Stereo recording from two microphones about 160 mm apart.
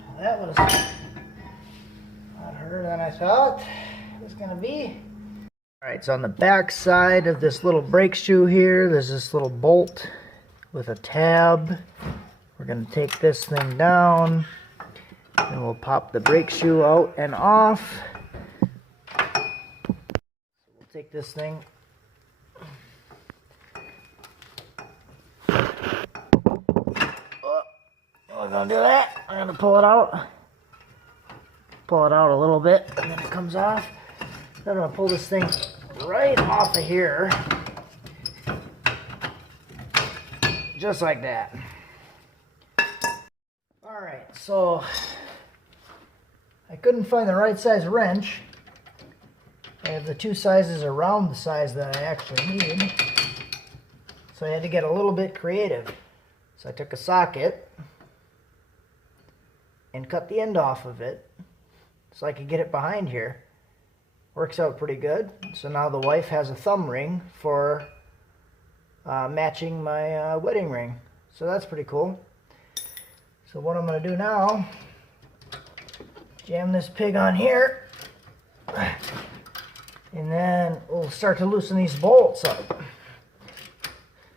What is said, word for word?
That was a lot harder than I thought it was going to be. Alright, so on the back side of this little brake shoe here, there's this little bolt with a tab. We're going to take this thing down, and we'll pop the brake shoe out and off. We'll take this thing oh, we're going to do that. I'm going to pull it out. Pull it out a little bit, and then it comes off. Then I'm going to pull this thing right off of here. Just like that. Alright, so I couldn't find the right size wrench. I have the two sizes around the size that I actually need. So I had to get a little bit creative. So I took a socket and cut the end off of it so I could get it behind here. Works out pretty good. So now the wife has a thumb ring for uh, matching my uh, wedding ring. So that's pretty cool. So what I'm going to do now, jam this pig on here, and then we'll start to loosen these bolts up.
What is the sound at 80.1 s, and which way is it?
Speech, centre (ahead or behind).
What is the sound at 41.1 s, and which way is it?
Speech, 15° right (ahead or behind).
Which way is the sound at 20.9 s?
15° right (ahead or behind).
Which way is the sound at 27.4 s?
35° right (ahead or behind).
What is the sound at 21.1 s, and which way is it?
Speech, 10° right (ahead or behind).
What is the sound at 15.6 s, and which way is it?
Speech, 10° left (ahead or behind).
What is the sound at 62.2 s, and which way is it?
Speech, 5° right (ahead or behind).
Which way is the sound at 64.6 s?
5° right (ahead or behind).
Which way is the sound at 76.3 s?
Centre (ahead or behind).